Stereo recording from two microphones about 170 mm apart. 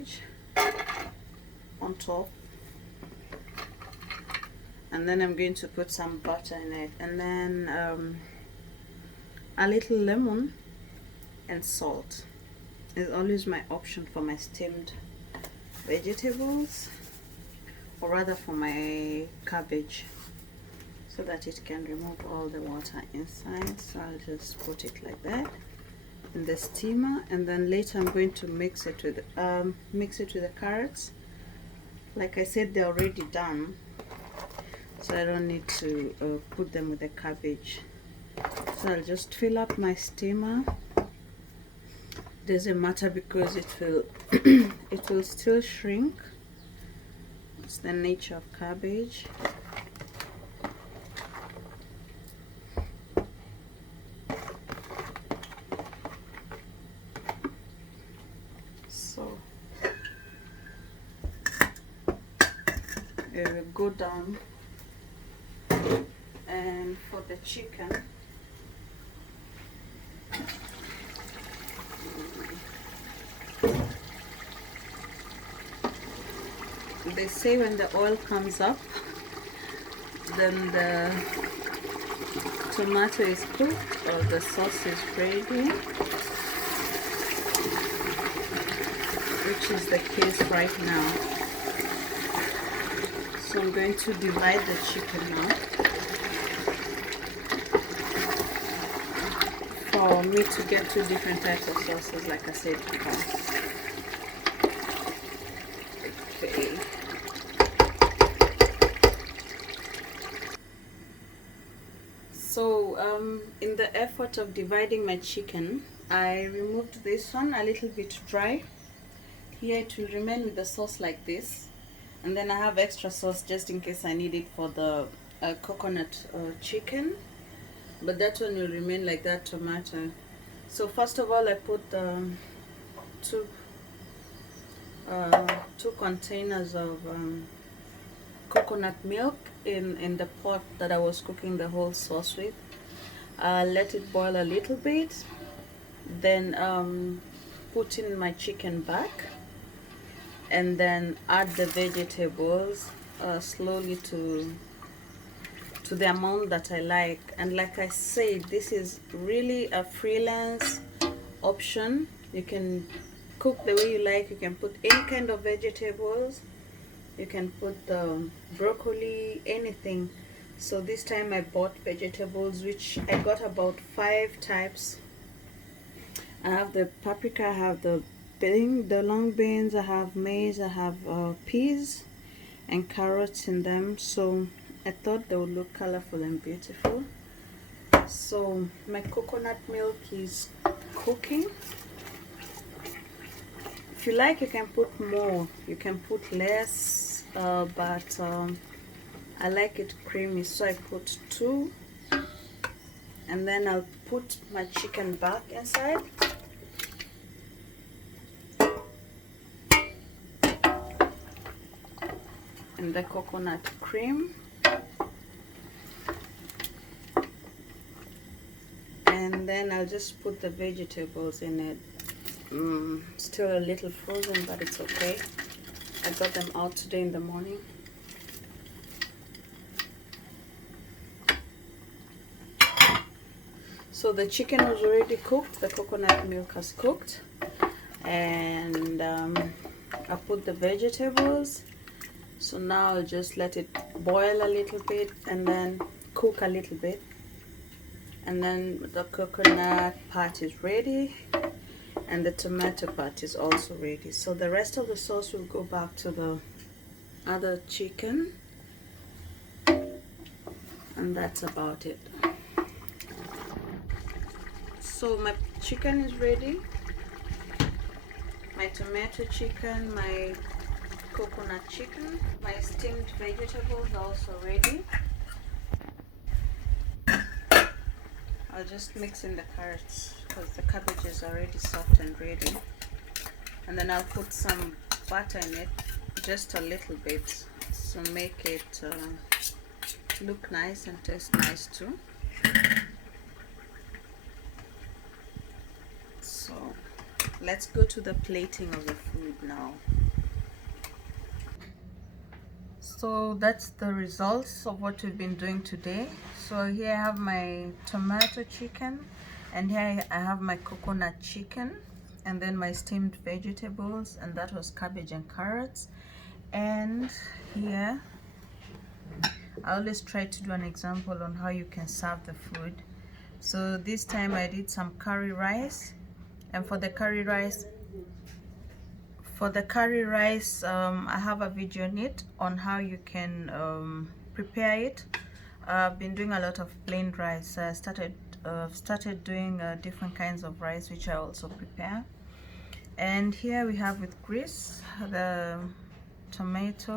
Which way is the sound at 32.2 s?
70° left (ahead or behind).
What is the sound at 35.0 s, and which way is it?
Speech, 60° left (ahead or behind).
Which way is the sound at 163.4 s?
45° left (ahead or behind).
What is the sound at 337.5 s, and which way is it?
A woman's voice, 15° left (ahead or behind).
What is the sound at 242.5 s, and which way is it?
Speech, 45° left (ahead or behind).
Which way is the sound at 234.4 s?
45° left (ahead or behind).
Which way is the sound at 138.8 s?
45° left (ahead or behind).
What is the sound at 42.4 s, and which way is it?
Speech, 60° left (ahead or behind).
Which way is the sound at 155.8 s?
50° left (ahead or behind).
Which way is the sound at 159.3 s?
40° left (ahead or behind).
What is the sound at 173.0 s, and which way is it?
Speech, 65° left (ahead or behind).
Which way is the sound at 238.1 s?
45° left (ahead or behind).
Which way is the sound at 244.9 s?
55° left (ahead or behind).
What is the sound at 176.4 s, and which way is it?
Speech, 45° left (ahead or behind).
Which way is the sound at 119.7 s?
40° left (ahead or behind).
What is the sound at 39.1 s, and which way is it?
Speech, 65° left (ahead or behind).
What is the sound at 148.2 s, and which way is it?
Speech, 45° left (ahead or behind).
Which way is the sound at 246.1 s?
50° left (ahead or behind).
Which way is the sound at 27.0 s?
60° left (ahead or behind).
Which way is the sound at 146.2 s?
40° left (ahead or behind).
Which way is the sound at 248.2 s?
50° left (ahead or behind).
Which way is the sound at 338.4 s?
5° left (ahead or behind).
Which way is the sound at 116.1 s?
45° left (ahead or behind).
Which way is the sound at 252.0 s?
5° right (ahead or behind).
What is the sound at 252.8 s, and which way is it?
Speech, 45° left (ahead or behind).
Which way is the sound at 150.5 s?
50° left (ahead or behind).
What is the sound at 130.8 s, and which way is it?
Speech, 45° left (ahead or behind).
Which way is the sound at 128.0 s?
30° left (ahead or behind).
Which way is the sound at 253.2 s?
60° left (ahead or behind).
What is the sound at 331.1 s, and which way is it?
A woman's voice, 15° left (ahead or behind).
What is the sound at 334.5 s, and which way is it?
A woman's voice, 15° left (ahead or behind).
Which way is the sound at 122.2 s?
45° left (ahead or behind).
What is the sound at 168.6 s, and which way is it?
Speech, 50° left (ahead or behind).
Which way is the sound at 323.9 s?
Centre (ahead or behind).